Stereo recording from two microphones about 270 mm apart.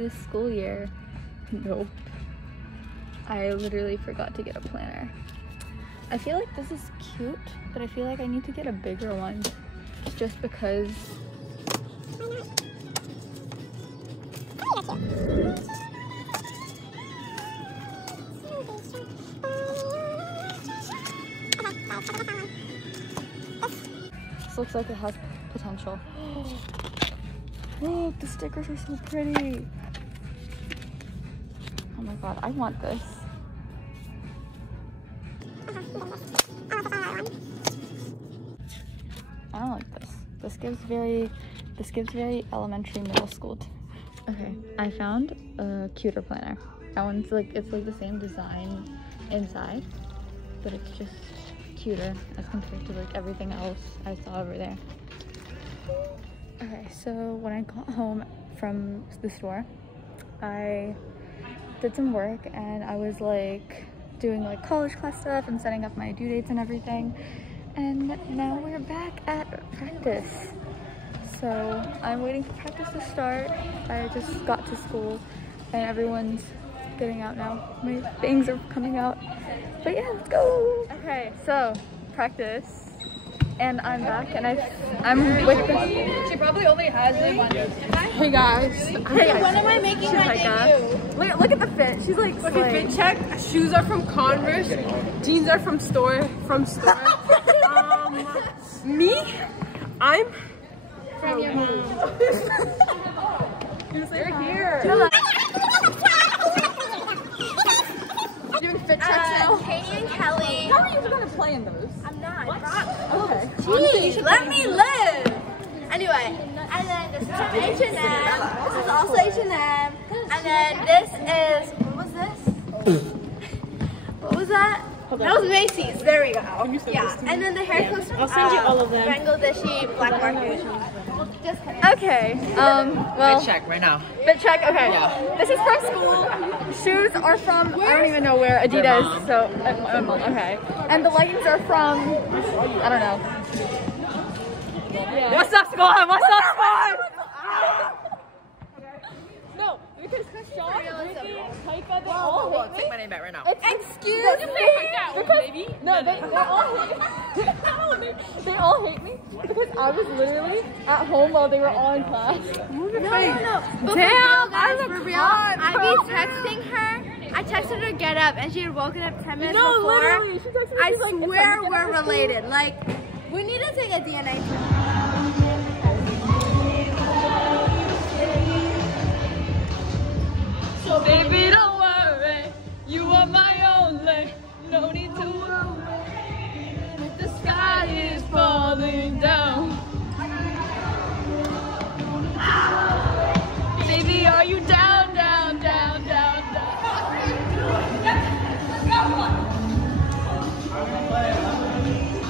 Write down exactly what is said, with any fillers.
This school year, nope. I literally forgot to get a planner. I feel like this is cute, but I feel like I need to get a bigger one just because this looks like it has potential. Look, the stickers are so pretty. Oh my god, I want this. I don't like this. This gives very, this gives very elementary, middle school. Okay, I found a cuter planner. That one's like, it's like the same design inside, but it's just cuter as compared to like everything else I saw over there. Okay, so when I got home from the store, I did some work and I was like doing like college class stuff and setting up my due dates and everything. And now we're back at practice. So I'm waiting for practice to start. I just got to school and everyone's getting out now. My things are coming out. But yeah, let's go. Okay, so practice. And I'm back and I, I'm with the... She probably only has like one. Hey guys. Hey guys. When am I making my debut? Look, look at the fit. She's like Look at fit check. Shoes are from Converse. Jeans are from store. From store. um, me? I'm... From your mom. You're here. Hello. Doing fit checks uh, now? Katie and Kelly. How are you going to play in those? I'm not. What? Okay. Jeez, let me live. Anyway, and then this is from H and M. This is also H and M. And then this is, what was this? What was that? That was Macy's. There we go. Yeah. And then the hair clips from I'll send you all of them. Bangladeshi black market. Okay. Um. Well. Fit check right now. Fit check. Okay. Yeah. This is from school. Shoes are from I don't even know where. Adidas. So um, okay. And the leggings are from I don't know. Yeah. What's up, Squad? What's up, Squad? No, because Sean, Ricky, Taika, they all hate me. Take my name back right now. It's, excuse me. Like because, baby. No, they, they all hate me. They all hate me because I was literally at home while they were all in class. Move your no, face. No, no, Damn, I was for real. I be texting her. I texted her to get up, and she had woken up ten minutes no, before. No, literally. She texted me. I like, swear we're related. Like, we need to take a D N A test. So baby, don't worry, you are my only, no need to worry, the sky is falling down. Baby, are you down, down, down, down, down?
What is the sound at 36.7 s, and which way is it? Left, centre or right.
Whip, centre.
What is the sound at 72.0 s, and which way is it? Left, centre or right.
A woman's voice, centre.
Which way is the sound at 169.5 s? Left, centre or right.
Centre.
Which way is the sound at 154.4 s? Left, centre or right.
Centre.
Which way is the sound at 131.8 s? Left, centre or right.
Centre.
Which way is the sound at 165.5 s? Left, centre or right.
Centre.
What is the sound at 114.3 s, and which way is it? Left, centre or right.
A woman's voice, centre.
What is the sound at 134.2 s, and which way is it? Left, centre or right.
A woman's voice, centre.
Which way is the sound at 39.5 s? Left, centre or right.
Centre.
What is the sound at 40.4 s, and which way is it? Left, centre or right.
Speech, centre.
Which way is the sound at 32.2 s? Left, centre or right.
Centre.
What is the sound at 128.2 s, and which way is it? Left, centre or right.
Speech, right.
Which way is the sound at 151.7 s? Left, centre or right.
Centre.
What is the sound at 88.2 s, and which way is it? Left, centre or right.
A woman's voice, centre.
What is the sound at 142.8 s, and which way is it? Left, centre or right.
Speech, centre.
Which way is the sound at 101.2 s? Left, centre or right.
Right.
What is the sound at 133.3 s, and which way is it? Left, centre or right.
Speech, right.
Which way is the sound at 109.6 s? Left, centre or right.
Centre.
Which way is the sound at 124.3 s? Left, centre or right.
Centre.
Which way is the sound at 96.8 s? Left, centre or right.
Centre.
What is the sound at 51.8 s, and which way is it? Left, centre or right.
A woman's voice, centre.